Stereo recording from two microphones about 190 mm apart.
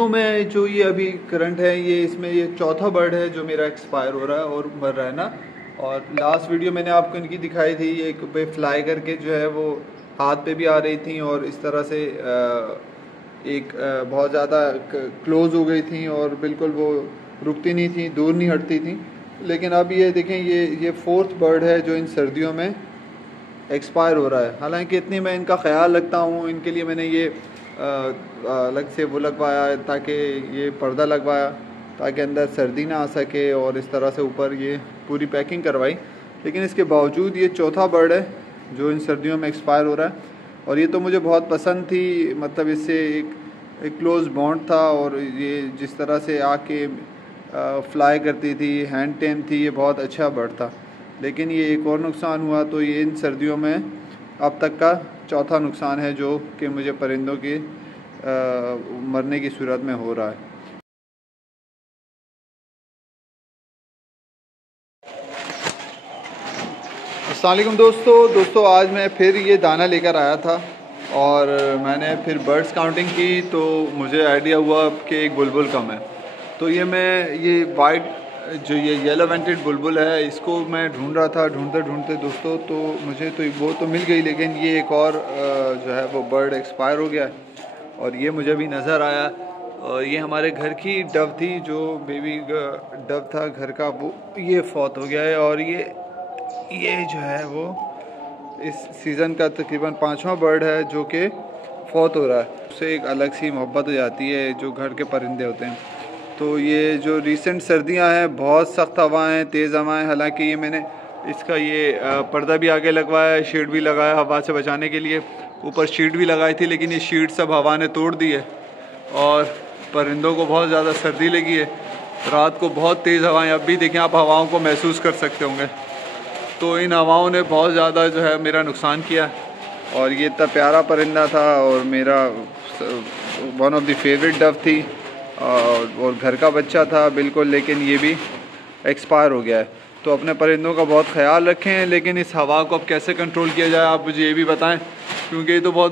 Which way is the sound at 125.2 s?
5° left (ahead or behind).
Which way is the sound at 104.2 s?
Centre (ahead or behind).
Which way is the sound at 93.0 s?
15° left (ahead or behind).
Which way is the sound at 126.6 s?
5° left (ahead or behind).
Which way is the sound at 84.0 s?
5° left (ahead or behind).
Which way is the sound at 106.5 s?
Centre (ahead or behind).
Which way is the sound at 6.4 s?
Centre (ahead or behind).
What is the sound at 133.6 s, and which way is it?
A man's voice, centre (ahead or behind).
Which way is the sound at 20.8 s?
Centre (ahead or behind).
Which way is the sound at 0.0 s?
5° left (ahead or behind).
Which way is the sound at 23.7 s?
5° left (ahead or behind).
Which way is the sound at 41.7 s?
Centre (ahead or behind).